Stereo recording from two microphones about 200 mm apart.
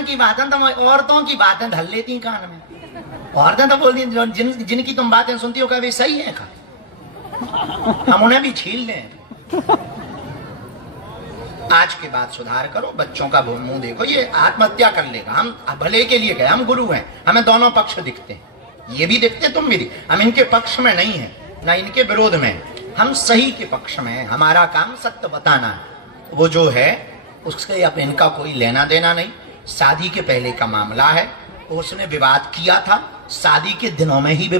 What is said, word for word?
की बातें तो औरतों की बातें धल लेती कान में। औरतें तो बोलती जिन जिनकी तुम बातें सुनती हो क्या वे सही है का हम उन्हें भी छील लें। आज के बाद सुधार करो, बच्चों का मुंह देखो, ये आत्महत्या कर लेगा। हम भले के लिए गए, हम गुरु हैं, हमें दोनों पक्ष दिखते हैं, ये भी दिखते तुम भी दिखते। हम इनके पक्ष में नहीं है ना इनके विरोध में, हम सही के पक्ष में। हमारा काम सत्य बताना है, वो जो है उससे अब इनका कोई लेना देना नहीं। शादी के पहले का मामला है, उसने विवाद किया था, शादी के दिनों में ही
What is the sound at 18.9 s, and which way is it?
A woman's voice, 60° right (ahead or behind).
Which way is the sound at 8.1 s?
60° right (ahead or behind).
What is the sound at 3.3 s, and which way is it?
A man's voice, 60° right (ahead or behind).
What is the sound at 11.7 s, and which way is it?
A man's voice, 55° right (ahead or behind).